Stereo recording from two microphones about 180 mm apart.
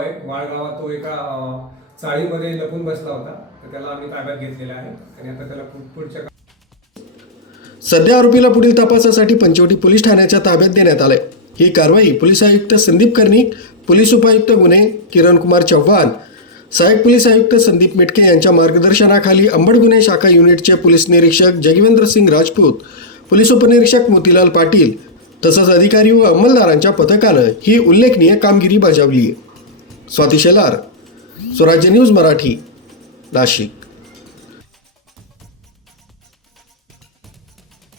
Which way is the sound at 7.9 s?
50° left (ahead or behind).